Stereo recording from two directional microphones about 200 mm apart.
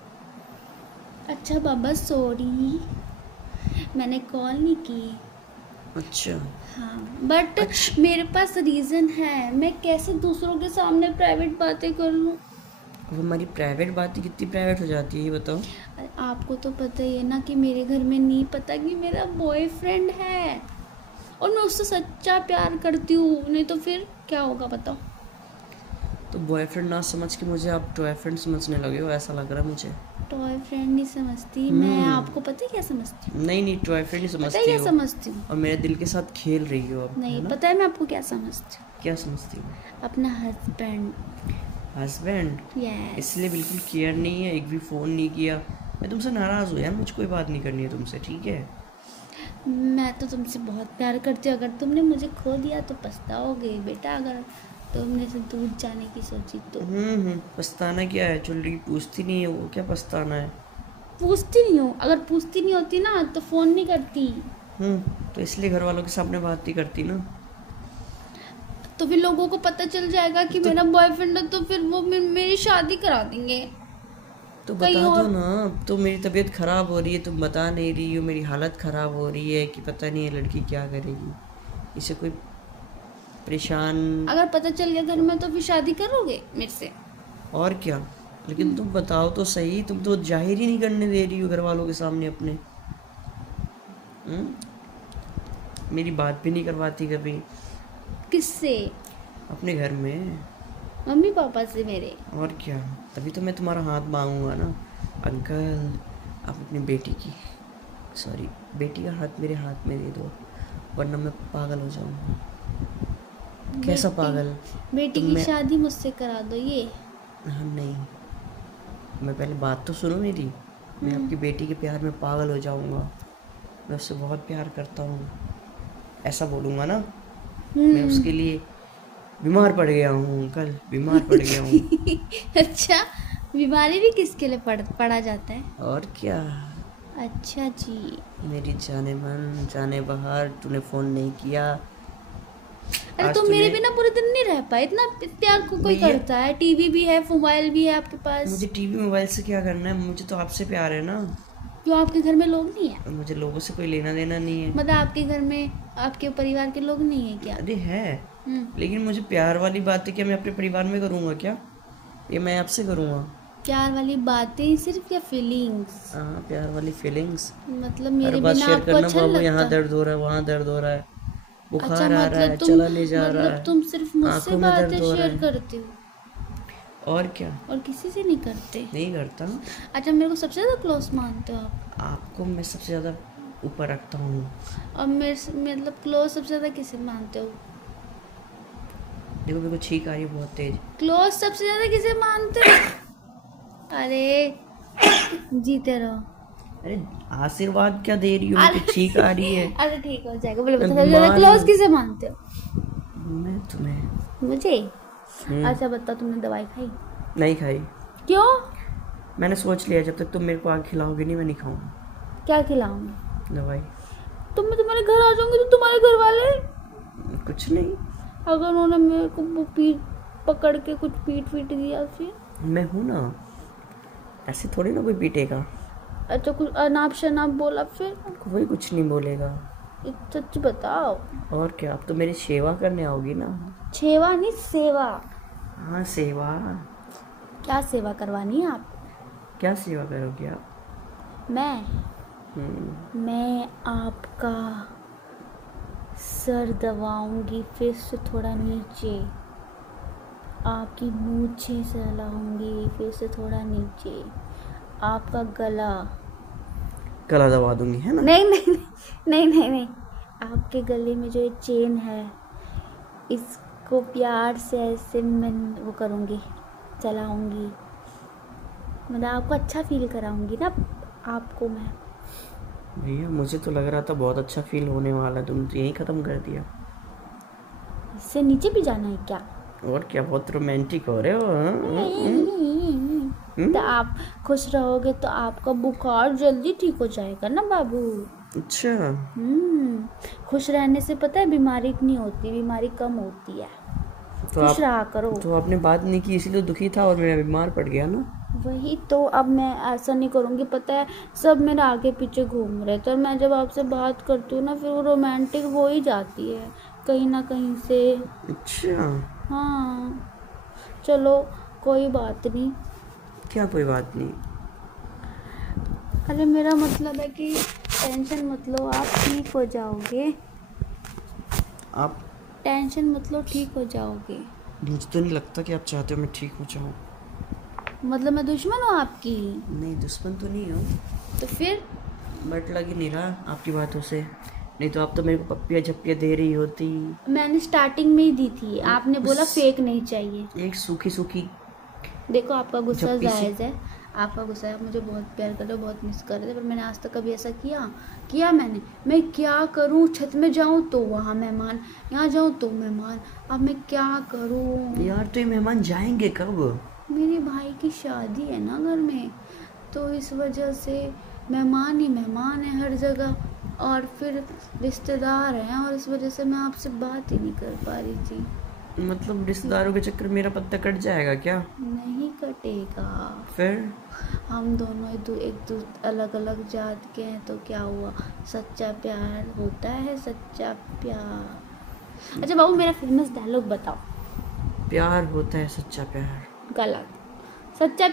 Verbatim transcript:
अच्छा बाबा सॉरी, मैंने कॉल नहीं की। अच्छा हाँ, बट अच्छा। मेरे पास रीज़न है, मैं कैसे दूसरों के सामने प्राइवेट बातें कर लूँ। वो हमारी प्राइवेट बातें कितनी प्राइवेट हो जाती है ये बताओ। आपको तो पता ही है ना कि मेरे घर में नहीं पता कि मेरा बॉयफ्रेंड है और मैं उससे सच्चा प्यार करती हूँ, नहीं तो फिर क्या होगा बताओ। तो बॉयफ्रेंड ना समझ के मुझे आप टॉयफ्रेंड समझने लगे हो, ऐसा लग रहा है मुझे। टॉयफ्रेंड नहीं समझती मैं, आपको पता है क्या समझती हूँ। नहीं नहीं टॉयफ्रेंड नहीं समझती, पता है क्या समझती हूँ। और मेरे दिल के साथ खेल रही हो अब। नहीं पता है मैं आपको क्या समझती हूँ। क्या समझती हूँ? अपना हस्बैंड। हस्बैंड? यस। इसलिए बिल्कुल केयर नहीं है, एक भी फ़ोन नहीं किया। मैं तुमसे नाराज़ हूँ यार, मुझे कोई बात नहीं करनी है तुमसे, ठीक है। मैं तो तुमसे बहुत प्यार करती हूँ, अगर तुमने मुझे खो दिया तो पछताओगे बेटा, अगर तुमने से दूर जाने की सोची तो। हम्म पछताना क्या है, चुलरी पूछती नहीं है वो, क्या पछताना है। पूछती नहीं हो, अगर पूछती नहीं होती ना तो फ़ोन नहीं करती। हम्म तो इसलिए घर वालों के सामने बात नहीं करती ना, तो फिर लोगों को पता चल जाएगा कि तो, मेरा बॉयफ्रेंड है, तो फिर वो मेरी शादी करा देंगे। तो बता दो ना, तो मेरी तबीयत ख़राब हो रही है, तुम बता नहीं रही हो, मेरी हालत ख़राब हो रही है कि पता नहीं है लड़की क्या करेगी, इसे कोई परेशान। अगर पता चल गया घर में तो फिर शादी करोगे मेरे से? और क्या, लेकिन तुम बताओ तो सही, तुम तो जाहिर ही नहीं करने दे रही हो घर वालों के सामने अपने। हुँ? मेरी बात भी नहीं करवाती कभी। किससे? अपने घर में मम्मी पापा से मेरे। और क्या, तभी तो मैं तुम्हारा हाथ मांगूंगा ना। अंकल आप अपनी बेटी की सॉरी बेटी का हाथ मेरे हाथ में दे दो, वरना मैं पागल हो जाऊंगा। कैसा पागल? बेटी की शादी मुझसे करा दो ये। हाँ नहीं, मैं पहले बात तो सुनो मेरी। मैं आपकी बेटी के प्यार में पागल हो जाऊंगा, मैं उससे बहुत प्यार करता हूँ, ऐसा बोलूँगा ना। मैं उसके लिए बीमार पड़ गया हूँ अंकल, बीमार पड़ गया हूँ। अच्छा, बीमारी भी किसके लिए पड़ पड़ा जाता है? और क्या। अच्छा जी। मेरी जाने मन जाने बाहर, तूने फ़ोन नहीं किया। अरे तो मेरे बिना पूरे दिन नहीं रह पाए, इतना प्यार को कोई करता है। टीवी भी है, मोबाइल भी है आपके पास। मुझे टीवी मोबाइल से क्या करना है, मुझे तो आपसे प्यार है ना। क्यों, आपके घर में लोग नहीं है? मुझे लोगों से कोई लेना देना नहीं है। मतलब आपके घर में आपके परिवार के लोग नहीं है क्या? अरे है, लेकिन मुझे प्यार वाली बातें क्या मैं अपने परिवार में करूँगा क्या, ये मैं आपसे करूँगा? प्यार वाली बातें सिर्फ या फीलिंग्स? हाँ प्यार वाली फीलिंग्स। मतलब मेरे बिना आपको अच्छा लगता है? यहाँ दर्द हो रहा है, वहाँ दर्द हो रहा है, बुखार अच्छा, आ रहा है, चला ले जा रहा है। तुम सिर्फ मुझसे बातें शेयर करते हो? और क्या, और किसी से नहीं करते? नहीं करता। अच्छा, मेरे को सबसे ज़्यादा क्लोज मानते हो आप? आपको मैं सबसे ज़्यादा ऊपर रखता हूँ। और मेरे मतलब क्लोज सबसे ज़्यादा किसे मानते हो? देखो मेरे को छींक आ रही है बहुत तेज। क्लोज सबसे ज़्यादा किसे मानते हो? अरे जीते रहो। अरे आशीर्वाद क्या दे रही हो, मुझे छींक आ रही है। अरे ठीक हो जाएगा, बोलो बता ज़्यादा क्लोज किसे मानते हो? मैं तुम्हें। मुझे? अच्छा बता, तुमने दवाई खाई? नहीं खाई। क्यों? मैंने सोच लिया जब तक तुम मेरे को आग खिलाओगे नहीं मैं नहीं खाऊंगा। क्या खिलाऊंगी? दवाई। तुम मैं तुम्हारे घर आ जाऊंगी तो तुम्हारे घर वाले? कुछ नहीं। अगर उन्होंने मेरे को पीठ पकड़ के कुछ पीट पीट दिया फिर? मैं हूँ ना, ऐसे थोड़ी ना कोई पीटेगा। अच्छा कुछ अनाप शनाप बोला फिर? कोई कुछ नहीं बोलेगा। सच बताओ। और क्या, अब तो मेरी सेवा करने आओगी ना? सेवा नहीं सेवा। हाँ सेवा। क्या सेवा करवानी है आप? क्या सेवा करोगे आप? मैं मैं आपका सर दबाऊंगी, फिर से थोड़ा नीचे, आपकी मूंछें सहलाऊंगी, फिर से थोड़ा नीचे, आपका गला गला दबा दूंगी, है ना? नहीं नहीं नहीं नहीं नहीं आपके गले में जो ये चेन है इसको प्यार से ऐसे मैं वो करूँगी, चलाऊँगी, मतलब आपको अच्छा फील कराऊँगी ना आपको मैं। भैया मुझे तो लग रहा था बहुत अच्छा फील होने वाला, तुम तो यही ख़त्म कर दिया। इससे नीचे भी जाना है क्या? और क्या, बहुत रोमांटिक हो रहे हो। तो आप खुश रहोगे तो आपका बुखार जल्दी ठीक हो जाएगा ना बाबू। अच्छा। हम्म खुश रहने से पता है बीमारी नहीं होती, बीमारी कम होती है। तो खुश रहा करो। तो आपने बात नहीं की इसलिए दुखी था और मैं बीमार पड़ गया ना। वही तो, अब मैं ऐसा नहीं करूँगी। पता है सब मेरे आगे पीछे घूम रहे थे और मैं जब आपसे बात करती हूँ ना फिर वो रोमांटिक हो ही जाती है कहीं ना कहीं से। अच्छा। हाँ चलो कोई बात नहीं। क्या कोई बात नहीं? अरे मेरा मतलब है कि टेंशन मत लो, आप ठीक हो जाओगे। आप टेंशन मत लो, ठीक हो जाओगे। मुझे तो नहीं लगता कि आप चाहते हो मैं ठीक हो जाऊँ। मतलब मैं दुश्मन हूँ आपकी? नहीं दुश्मन तो नहीं हूँ। तो फिर? बट लग ही नहीं रहा आपकी बातों से, नहीं तो आप तो मेरे को पप्पियाँ झप्पियाँ दे रही होती। मैंने स्टार्टिंग में ही दी थी, आपने बोला फेक नहीं चाहिए। एक सूखी सूखी। देखो आपका गुस्सा जायज़ है, आपका गुस्सा है, मुझे बहुत प्यार कर रहे हो, बहुत मिस कर रहे थे, पर मैंने आज तक कभी ऐसा किया किया मैंने? मैं क्या करूं? छत में जाऊं तो वहाँ मेहमान, यहाँ जाऊं तो मेहमान, अब मैं क्या करूं यार? तो ये मेहमान जाएंगे कब? मेरे भाई की शादी है ना घर में, तो इस वजह से मेहमान ही मेहमान है हर जगह, और फिर रिश्तेदार हैं, और इस वजह से मैं आपसे बात ही नहीं कर पा रही थी। मतलब रिश्तेदारों के चक्कर मेरा पत्ता कट जाएगा क्या? नहीं कटेगा। फिर हम दोनों एक दो, एक दो अलग अलग जात के हैं तो क्या हुआ? सच्चा प्यार होता है, सच्चा प्यार। अच्छा बाबू मेरा फेमस डायलॉग बताओ। प्यार होता है सच्चा प्यार। गलत। सच्चा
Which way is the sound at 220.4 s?
25° right (ahead or behind).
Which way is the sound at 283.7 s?
25° right (ahead or behind).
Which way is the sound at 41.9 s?
50° right (ahead or behind).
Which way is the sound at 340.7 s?
50° right (ahead or behind).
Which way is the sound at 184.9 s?
60° right (ahead or behind).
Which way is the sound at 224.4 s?
50° right (ahead or behind).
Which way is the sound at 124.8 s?
50° right (ahead or behind).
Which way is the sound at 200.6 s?
35° right (ahead or behind).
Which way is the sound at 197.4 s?
50° right (ahead or behind).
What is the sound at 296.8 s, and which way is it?
Speech, 55° right (ahead or behind).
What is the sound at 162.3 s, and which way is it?
Speech, 70° right (ahead or behind).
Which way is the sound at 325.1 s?
45° right (ahead or behind).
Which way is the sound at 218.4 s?
25° right (ahead or behind).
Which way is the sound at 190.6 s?
60° right (ahead or behind).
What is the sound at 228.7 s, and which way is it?
Speech, 50° right (ahead or behind).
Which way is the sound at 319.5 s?
10° left (ahead or behind).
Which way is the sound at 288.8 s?
55° right (ahead or behind).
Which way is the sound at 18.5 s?
60° right (ahead or behind).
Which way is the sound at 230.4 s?
25° right (ahead or behind).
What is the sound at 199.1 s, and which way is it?
A woman's voice, 60° right (ahead or behind).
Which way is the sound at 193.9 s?
55° right (ahead or behind).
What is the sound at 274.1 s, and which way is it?
Speech, 55° right (ahead or behind).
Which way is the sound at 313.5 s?
65° right (ahead or behind).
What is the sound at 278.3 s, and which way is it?
A woman's voice, 25° right (ahead or behind).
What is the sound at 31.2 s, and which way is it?
A woman's voice, 55° right (ahead or behind).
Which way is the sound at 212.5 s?
20° right (ahead or behind).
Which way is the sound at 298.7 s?
20° right (ahead or behind).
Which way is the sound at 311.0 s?
30° right (ahead or behind).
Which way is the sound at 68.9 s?
55° right (ahead or behind).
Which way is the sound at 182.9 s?
45° right (ahead or behind).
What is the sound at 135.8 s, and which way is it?
Speech, 65° right (ahead or behind).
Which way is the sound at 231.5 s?
50° right (ahead or behind).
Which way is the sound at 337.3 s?
40° right (ahead or behind).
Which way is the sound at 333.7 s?
50° right (ahead or behind).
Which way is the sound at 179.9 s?
55° right (ahead or behind).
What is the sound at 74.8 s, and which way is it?
A woman's voice, 60° right (ahead or behind).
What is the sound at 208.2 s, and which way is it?
A woman's voice, 25° right (ahead or behind).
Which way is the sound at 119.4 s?
65° right (ahead or behind).